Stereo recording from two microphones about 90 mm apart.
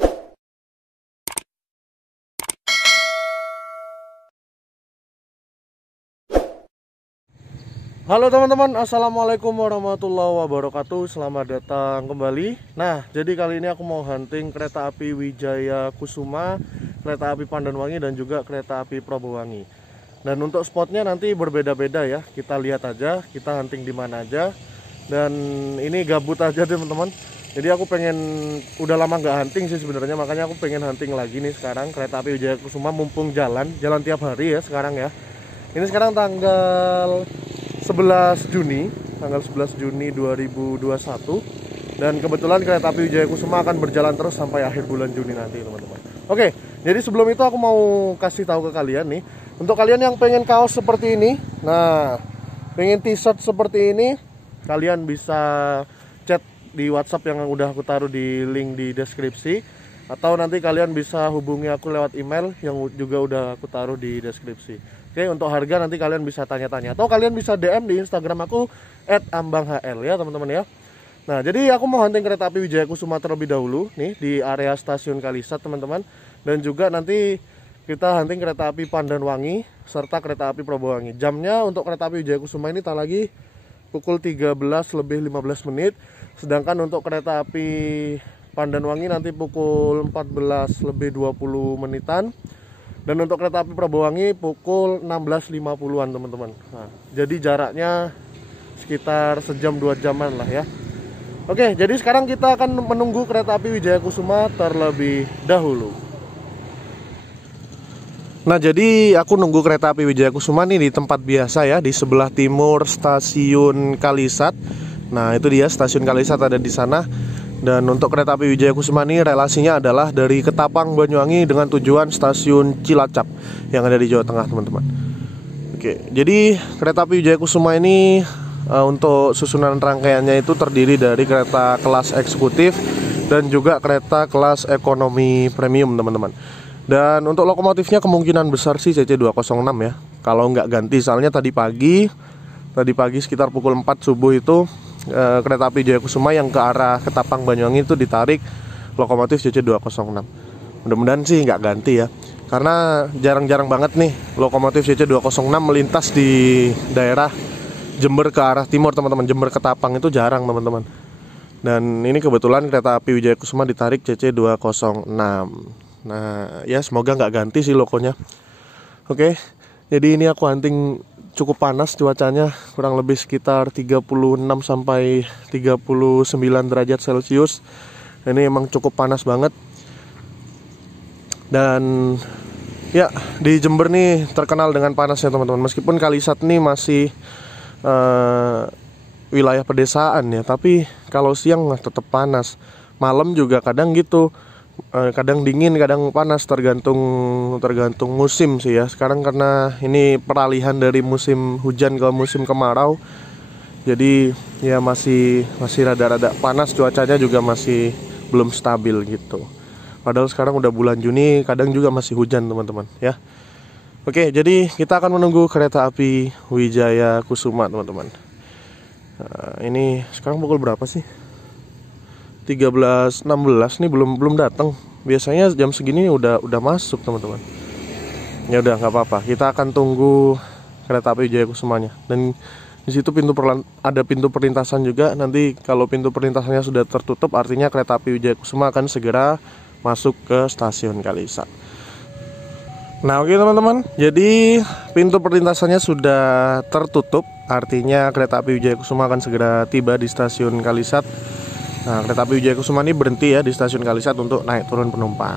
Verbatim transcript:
Halo teman-teman, assalamualaikum warahmatullahi wabarakatuh. Selamat datang kembali. Nah, jadi kali ini aku mau hunting kereta api Wijaya Kusuma, kereta api Pandanwangi, dan juga kereta api Probowangi. Dan untuk spotnya nanti berbeda-beda ya. Kita lihat aja, kita hunting di mana aja. Dan ini gabut aja teman-teman. Jadi aku pengen, udah lama nggak hunting sih sebenarnya, makanya aku pengen hunting lagi nih sekarang kereta api Wijaya Kusuma, mumpung jalan, jalan tiap hari ya sekarang ya. Ini sekarang tanggal sebelas Juni, tanggal sebelas Juni dua ribu dua puluh satu, dan kebetulan kereta api Wijaya Kusuma akan berjalan terus sampai akhir bulan Juni nanti teman-teman. Oke, jadi sebelum itu aku mau kasih tahu ke kalian nih, untuk kalian yang pengen kaos seperti ini, nah pengen t-shirt seperti ini, kalian bisa chat di WhatsApp yang udah aku taruh di link di deskripsi, atau nanti kalian bisa hubungi aku lewat email yang juga udah aku taruh di deskripsi. Oke, untuk harga nanti kalian bisa tanya-tanya, atau kalian bisa D M di Instagram aku et ambang h l ya teman-teman ya. Nah, jadi aku mau hunting kereta api Wijaya Kusuma terlebih dahulu nih di area stasiun Kalisat teman-teman, dan juga nanti kita hunting kereta api Pandanwangi serta kereta api Probowangi. Jamnya untuk kereta api Wijaya Kusuma ini tak lagi pukul tiga belas lebih lima belas menit, sedangkan untuk kereta api Pandanwangi nanti pukul empat belas lebih dua puluh menitan. Dan untuk kereta api Probowangi pukul enam belas lima puluhan teman-teman. Nah, jadi jaraknya sekitar sejam dua jaman lah ya. Oke, jadi sekarang kita akan menunggu kereta api Wijaya Kusuma terlebih dahulu. Nah, jadi aku nunggu kereta api Wijaya Kusuma nih di tempat biasa ya, di sebelah timur stasiun Kalisat. Nah, itu dia stasiun Kalisat ada di sana. Dan untuk kereta api Wijaya Kusuma ini relasinya adalah dari Ketapang, Banyuwangi dengan tujuan stasiun Cilacap yang ada di Jawa Tengah teman-teman. Oke, jadi kereta api Wijaya Kusuma ini uh, untuk susunan rangkaiannya itu terdiri dari kereta kelas eksekutif dan juga kereta kelas ekonomi premium teman-teman. Dan untuk lokomotifnya kemungkinan besar sih C C dua nol enam ya, kalau nggak ganti. Soalnya tadi pagi Tadi pagi sekitar pukul empat subuh itu Uh, kereta api Wijaya Kusuma yang ke arah Ketapang Banyuwangi itu ditarik lokomotif C C dua nol enam. Mudah-mudahan sih nggak ganti ya, karena jarang-jarang banget nih lokomotif C C dua nol enam melintas di daerah Jember ke arah timur teman-teman. Jember Ketapang itu jarang teman-teman. Dan ini kebetulan kereta api Wijaya Kusuma ditarik C C dua nol enam. Nah ya, semoga nggak ganti sih lokonya. Oke, jadi ini aku hunting cukup panas cuacanya, kurang lebih sekitar tiga puluh enam sampai tiga puluh sembilan derajat Celcius. Ini emang cukup panas banget. Dan ya, di Jember nih terkenal dengan panasnya teman-teman. Meskipun Kalisat nih masih uh, wilayah pedesaan ya, tapi kalau siang tetap panas. Malam juga kadang gitu, uh, kadang dingin, kadang panas, tergantung tergantung musim sih ya. Sekarang karena ini peralihan dari musim hujan ke musim kemarau, jadi ya masih masih rada-rada panas, cuacanya juga masih belum stabil gitu. Padahal sekarang udah bulan Juni, kadang juga masih hujan teman-teman ya. Oke, jadi kita akan menunggu kereta api Wijaya Kusuma teman-teman. Nah, ini sekarang pukul berapa sih? tiga belas enam belas nih, belum belum datang. Biasanya jam segini udah udah masuk teman-teman. Ya udah, nggak apa-apa. Kita akan tunggu kereta api Wijaya Kusumanya. Dan di situ pintu perlan ada pintu perlintasan juga. Nanti kalau pintu perlintasannya sudah tertutup, artinya kereta api Wijaya Kusuma akan segera masuk ke stasiun Kalisat. Nah oke teman-teman, jadi pintu perlintasannya sudah tertutup, artinya kereta api Wijaya Kusuma akan segera tiba di stasiun Kalisat. Nah, kereta api Wijaya Kusuma ini berhenti ya di stasiun Kalisat untuk naik turun penumpang.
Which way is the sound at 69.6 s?
15° left (ahead or behind).